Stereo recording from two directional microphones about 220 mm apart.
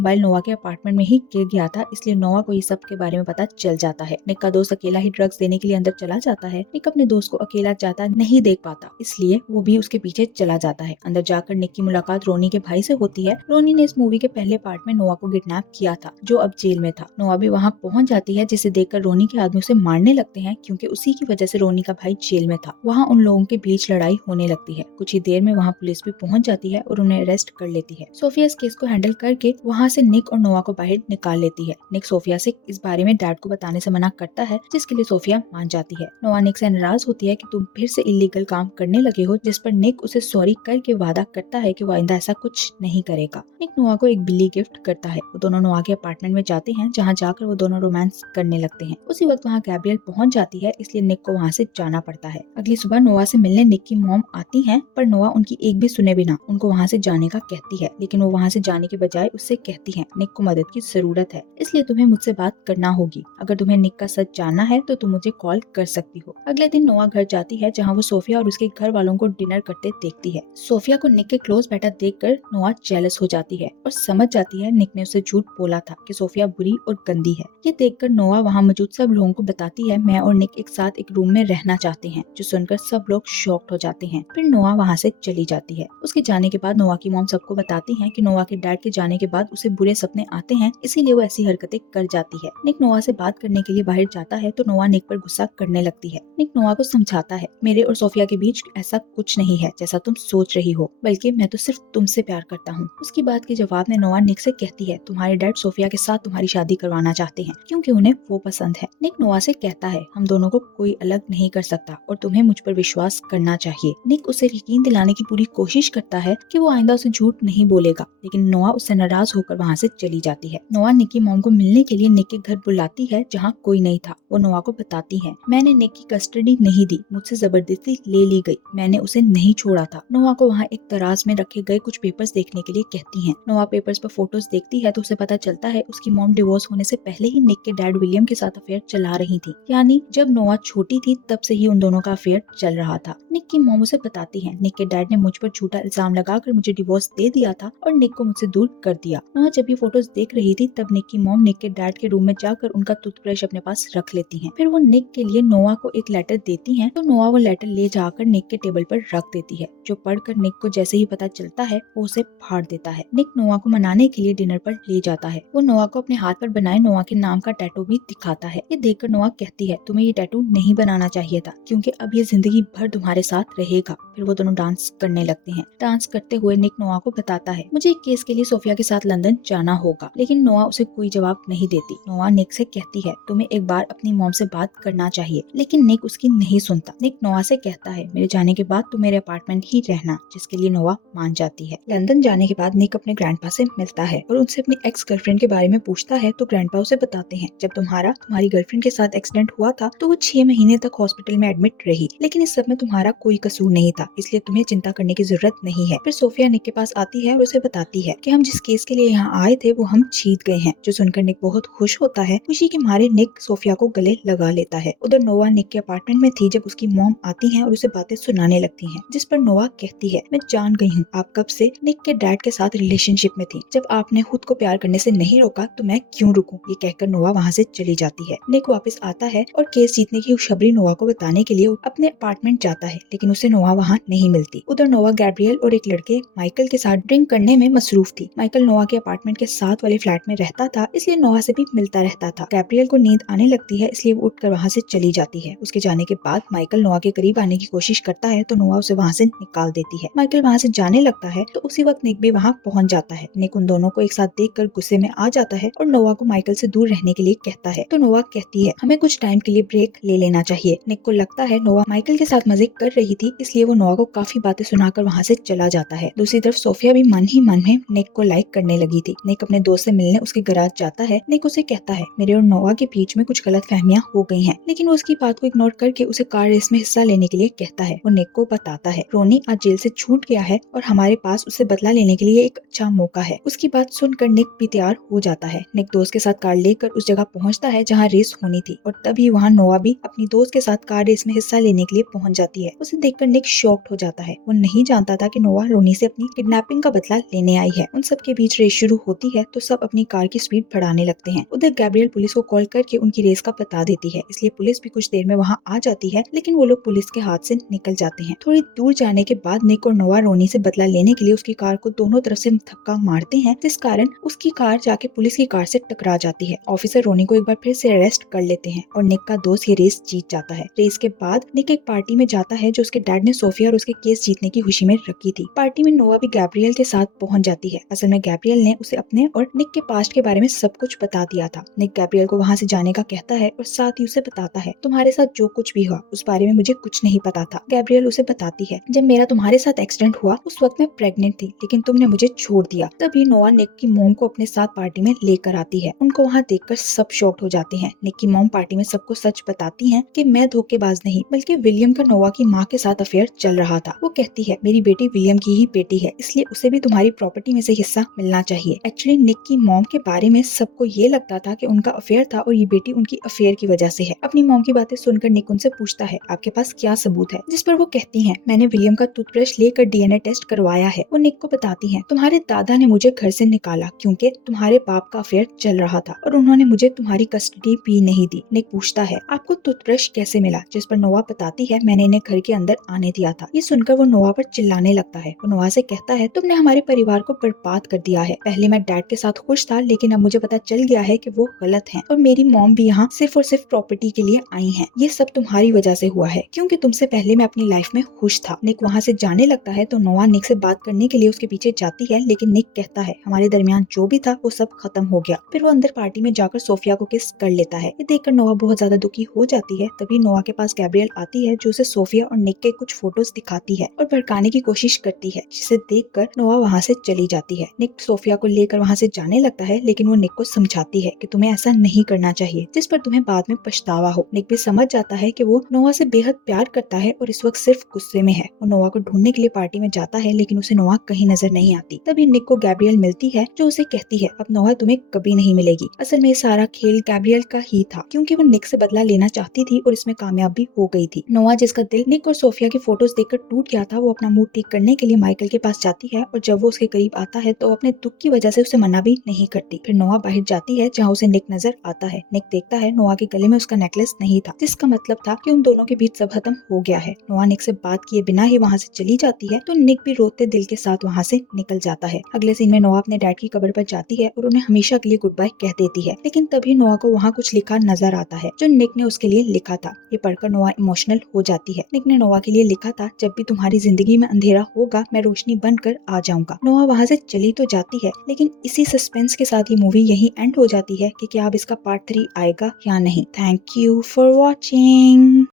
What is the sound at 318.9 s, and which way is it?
Speech, 45° left (ahead or behind).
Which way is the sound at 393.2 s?
40° left (ahead or behind).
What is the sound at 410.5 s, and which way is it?
Speech, 45° left (ahead or behind).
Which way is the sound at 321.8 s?
45° left (ahead or behind).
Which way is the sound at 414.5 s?
45° left (ahead or behind).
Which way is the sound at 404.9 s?
45° left (ahead or behind).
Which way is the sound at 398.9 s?
45° left (ahead or behind).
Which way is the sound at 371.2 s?
40° left (ahead or behind).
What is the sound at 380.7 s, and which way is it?
A woman's voice, 45° left (ahead or behind).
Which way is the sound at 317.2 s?
45° left (ahead or behind).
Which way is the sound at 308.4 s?
45° left (ahead or behind).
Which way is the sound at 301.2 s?
45° left (ahead or behind).